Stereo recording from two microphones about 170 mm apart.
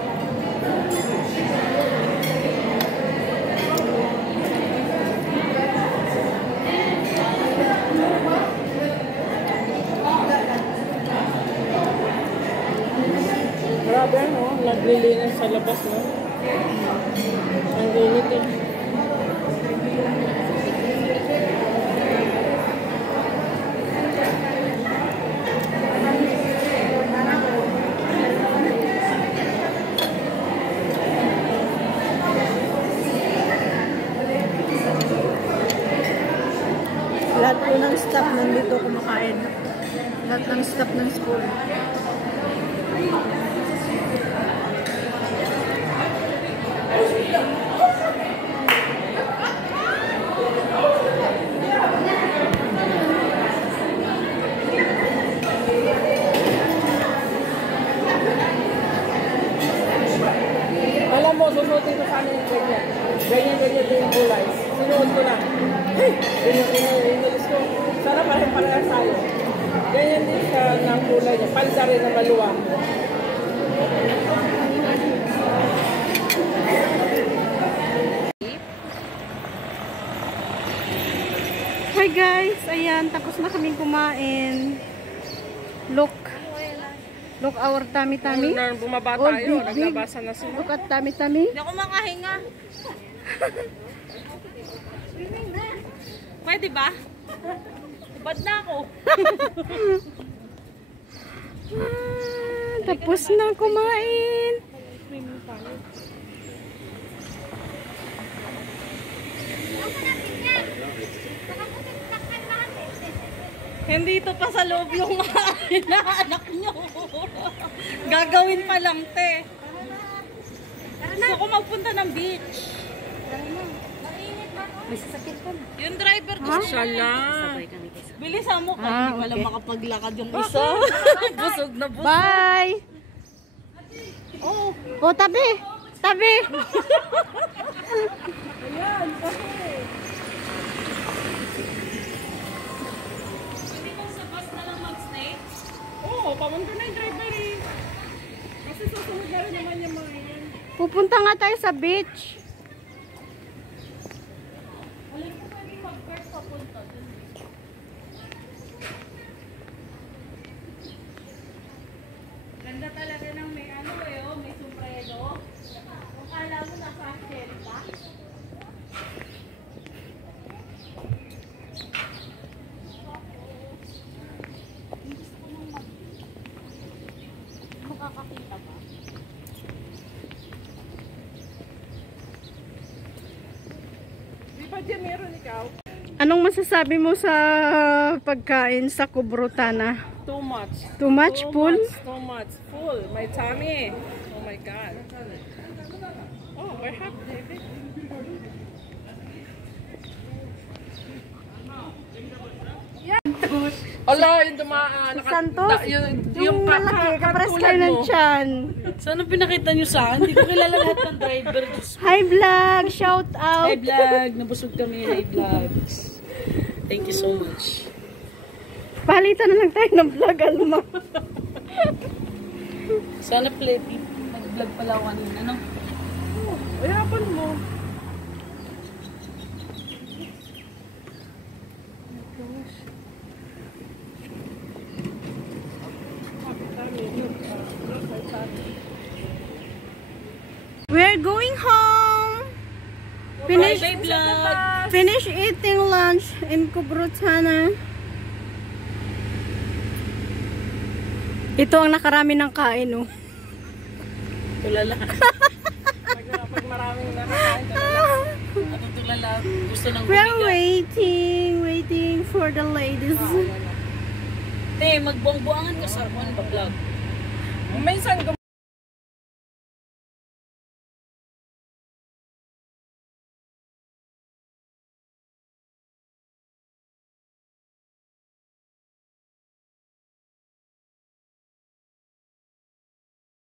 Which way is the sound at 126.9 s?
60° left (ahead or behind).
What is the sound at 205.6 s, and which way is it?
A woman's voice, 70° left (ahead or behind).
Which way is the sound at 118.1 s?
90° left.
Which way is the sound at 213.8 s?
65° left (ahead or behind).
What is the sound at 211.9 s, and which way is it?
A woman's voice, 5° left (ahead or behind).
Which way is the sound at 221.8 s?
Centre (ahead or behind).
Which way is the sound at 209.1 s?
30° left (ahead or behind).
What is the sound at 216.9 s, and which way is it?
Speech, 90° left.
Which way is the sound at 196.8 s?
65° left (ahead or behind).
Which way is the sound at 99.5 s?
10° right (ahead or behind).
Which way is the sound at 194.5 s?
65° left (ahead or behind).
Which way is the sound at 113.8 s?
40° left (ahead or behind).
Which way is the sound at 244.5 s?
5° right (ahead or behind).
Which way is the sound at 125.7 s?
45° left (ahead or behind).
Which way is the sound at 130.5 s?
35° left (ahead or behind).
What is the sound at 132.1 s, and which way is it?
Speech, 10° right (ahead or behind).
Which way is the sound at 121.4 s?
85° left.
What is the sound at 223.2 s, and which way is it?
Speech, 50° left (ahead or behind).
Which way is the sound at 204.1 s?
55° left (ahead or behind).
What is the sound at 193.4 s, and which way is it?
Speech, 80° left.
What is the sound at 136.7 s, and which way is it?
Snicker, 65° left (ahead or behind).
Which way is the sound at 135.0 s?
20° right (ahead or behind).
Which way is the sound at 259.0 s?
65° left (ahead or behind).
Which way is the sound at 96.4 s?
90° left.